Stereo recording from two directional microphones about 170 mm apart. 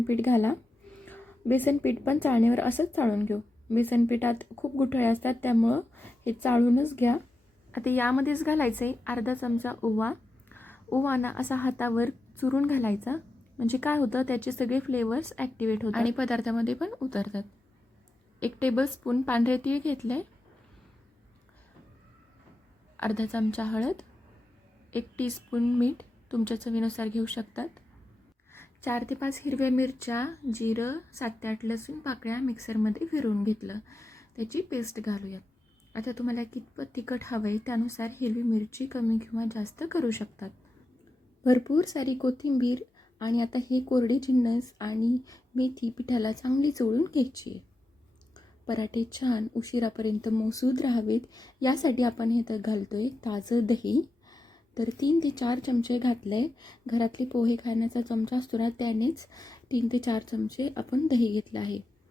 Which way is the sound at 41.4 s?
20° left (ahead or behind).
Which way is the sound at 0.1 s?
10° left (ahead or behind).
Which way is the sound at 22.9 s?
10° left (ahead or behind).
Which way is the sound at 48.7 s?
20° left (ahead or behind).